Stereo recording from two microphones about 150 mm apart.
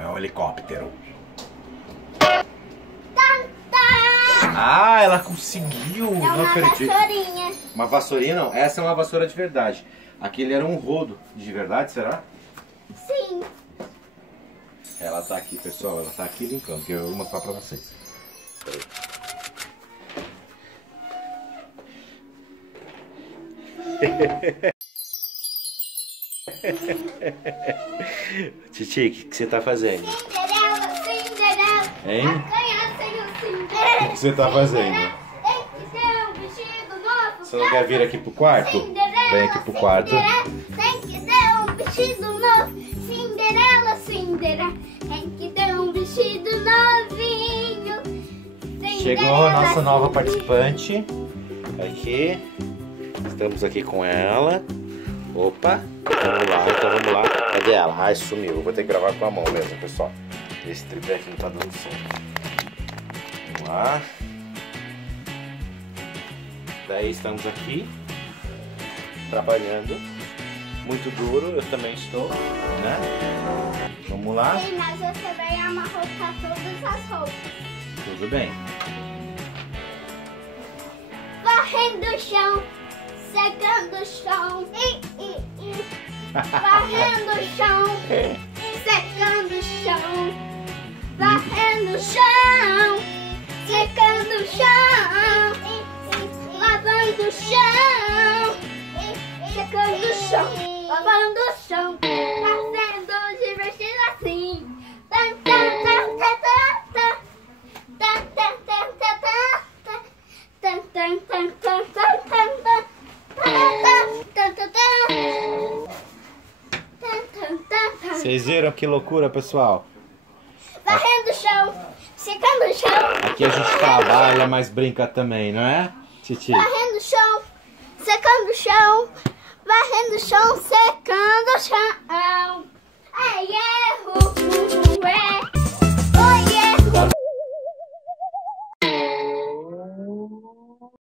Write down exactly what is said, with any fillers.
É um helicóptero. Ah, ela conseguiu! É uma não acredito. vassourinha. Uma vassourinha não, essa é uma vassoura de verdade. Aquele era um rodo de verdade, será? Sim. Ela tá aqui, pessoal, ela tá aqui limpando, que eu vou mostrar pra vocês. Titi, o que, que você tá fazendo? Cinderela, Cinderela. Hein? O que você tá fazendo? Você não quer vir aqui pro quarto? Vem aqui pro quarto. Tem que ter um vestido novo. Cinderela, Cinderela. Tem que ter um vestido novinho. Chegou a nossa nova participante. Aqui. Estamos aqui com ela. Opa. Vamos lá, então vamos lá. Cadê ela? Ai, sumiu. Eu vou ter que gravar com a mão mesmo, pessoal. Esse tripé aqui não tá dando som. Vamos lá. Daí estamos aqui trabalhando. Muito duro, eu também estou, né? Vamos lá. Sim, mas você vai amarrotar todas as roupas. Tudo bem. Varrendo o chão, secando o chão, e, e, e. Varrendo o chão, secando o chão, varrendo o chão, secando o chão, lavando o chão, secando o chão, lavando o chão, tá sendo divertido assim. Tan, tan, tan, tan, tan, tan, tan, tan, tan, tan, tan, tan, tan, tan. Vocês viram que loucura, pessoal? Varrendo o chão, secando o chão. Aqui a gente trabalha, mas brinca também, não é, Titi? Varrendo o chão, secando o chão. Varrendo o chão, secando o chão. Ai, erro, é. Oi, erro.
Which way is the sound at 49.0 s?
40° right (ahead or behind).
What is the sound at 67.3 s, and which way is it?
Speech, centre (ahead or behind).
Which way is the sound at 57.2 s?
Centre (ahead or behind).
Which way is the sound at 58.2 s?
Centre (ahead or behind).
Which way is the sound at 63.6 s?
30° right (ahead or behind).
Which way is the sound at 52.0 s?
55° right (ahead or behind).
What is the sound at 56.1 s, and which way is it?
Speech, centre (ahead or behind).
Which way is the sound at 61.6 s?
5° right (ahead or behind).